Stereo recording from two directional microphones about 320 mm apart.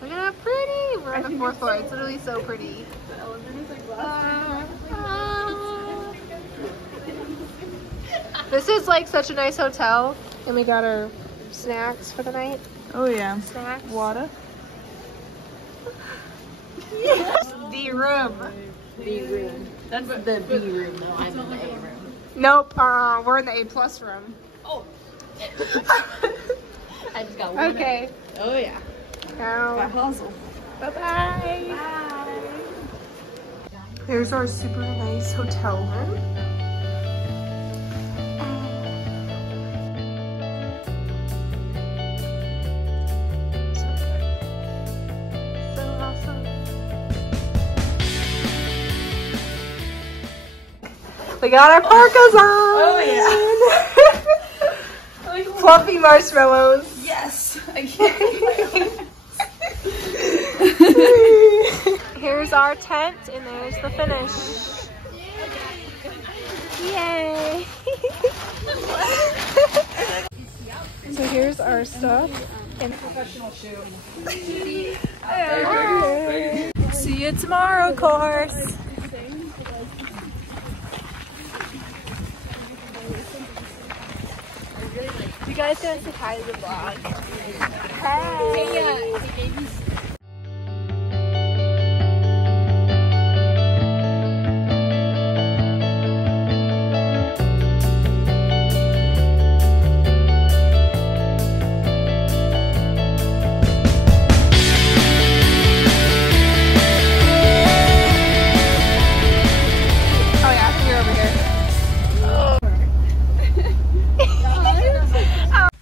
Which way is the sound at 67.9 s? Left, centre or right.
Centre.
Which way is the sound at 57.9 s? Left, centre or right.
Centre.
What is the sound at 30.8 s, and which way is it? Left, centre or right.
Speech, centre.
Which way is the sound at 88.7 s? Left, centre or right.
Right.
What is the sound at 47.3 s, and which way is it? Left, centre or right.
Music, centre.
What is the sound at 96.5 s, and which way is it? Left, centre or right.
Music, centre.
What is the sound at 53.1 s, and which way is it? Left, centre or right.
Laughter, centre.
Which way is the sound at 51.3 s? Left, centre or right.
Centre.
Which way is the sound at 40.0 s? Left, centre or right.
Centre.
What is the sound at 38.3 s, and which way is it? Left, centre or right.
Music, centre.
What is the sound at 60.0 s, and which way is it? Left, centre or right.
Laughter, centre.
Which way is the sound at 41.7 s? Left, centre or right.
Centre.